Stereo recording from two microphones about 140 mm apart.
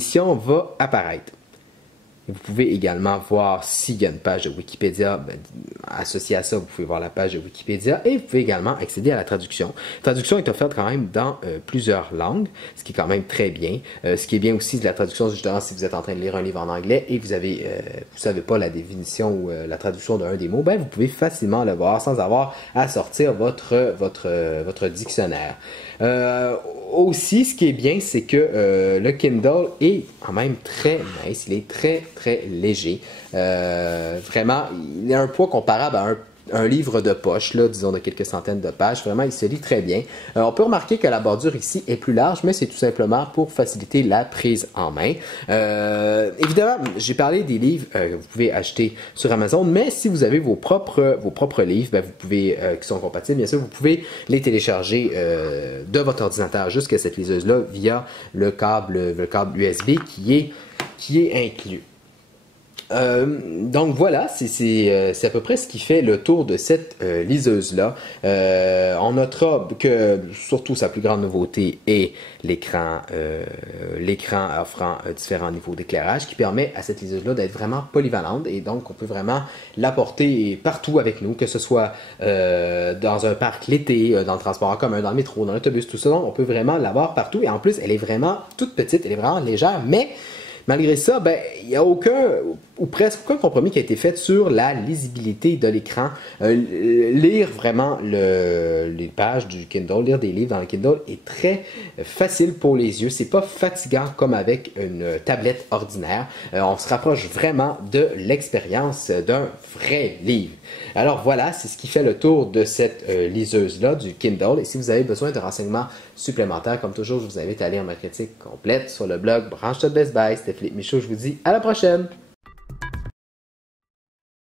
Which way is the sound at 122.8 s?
Centre (ahead or behind).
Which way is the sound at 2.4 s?
35° left (ahead or behind).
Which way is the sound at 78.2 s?
10° left (ahead or behind).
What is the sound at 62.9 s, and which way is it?
Speech, 30° left (ahead or behind).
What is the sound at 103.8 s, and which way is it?
Speech, 35° left (ahead or behind).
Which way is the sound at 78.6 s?
30° left (ahead or behind).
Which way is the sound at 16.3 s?
10° left (ahead or behind).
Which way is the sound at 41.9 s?
25° left (ahead or behind).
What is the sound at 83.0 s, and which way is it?
Speech, 35° left (ahead or behind).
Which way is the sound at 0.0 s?
35° left (ahead or behind).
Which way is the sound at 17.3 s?
30° left (ahead or behind).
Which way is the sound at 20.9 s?
35° left (ahead or behind).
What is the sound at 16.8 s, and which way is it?
Speech, 20° left (ahead or behind).